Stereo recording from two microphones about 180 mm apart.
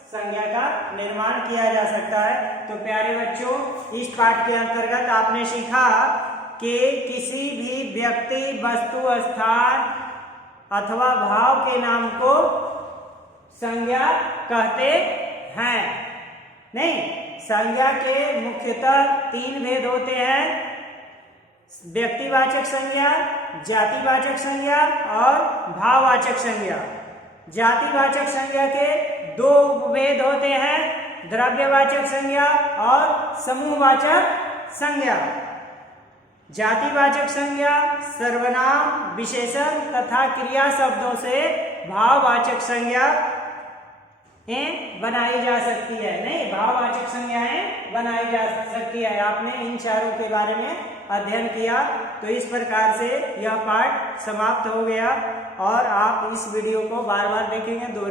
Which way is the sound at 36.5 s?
Centre (ahead or behind).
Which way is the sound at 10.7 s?
10° left (ahead or behind).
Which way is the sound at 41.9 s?
5° left (ahead or behind).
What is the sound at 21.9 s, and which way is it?
A man's voice, 10° left (ahead or behind).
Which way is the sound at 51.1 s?
15° left (ahead or behind).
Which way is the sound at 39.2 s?
10° left (ahead or behind).